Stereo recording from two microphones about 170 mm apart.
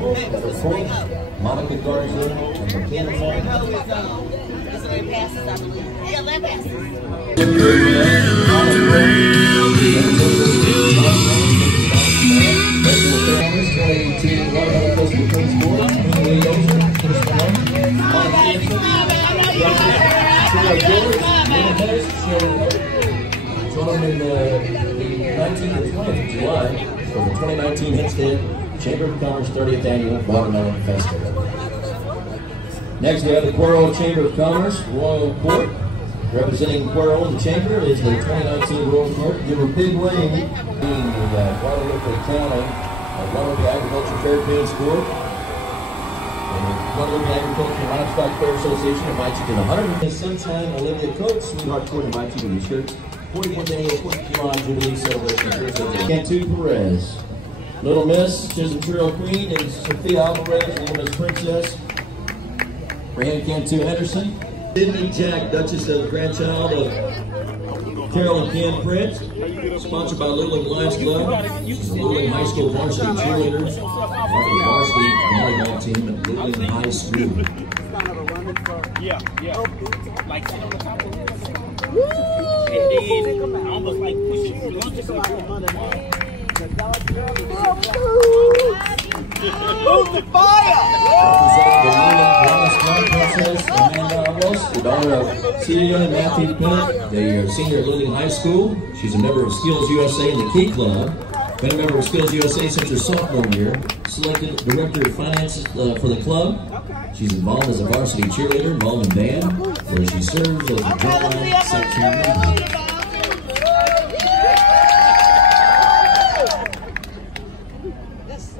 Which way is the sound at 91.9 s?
55° right (ahead or behind).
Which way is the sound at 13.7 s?
65° right (ahead or behind).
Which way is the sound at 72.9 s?
30° left (ahead or behind).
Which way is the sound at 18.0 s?
35° left (ahead or behind).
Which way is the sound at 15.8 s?
30° left (ahead or behind).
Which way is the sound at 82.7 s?
35° left (ahead or behind).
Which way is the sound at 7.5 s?
5° right (ahead or behind).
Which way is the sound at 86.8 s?
40° right (ahead or behind).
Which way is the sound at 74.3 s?
35° right (ahead or behind).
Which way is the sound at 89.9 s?
40° left (ahead or behind).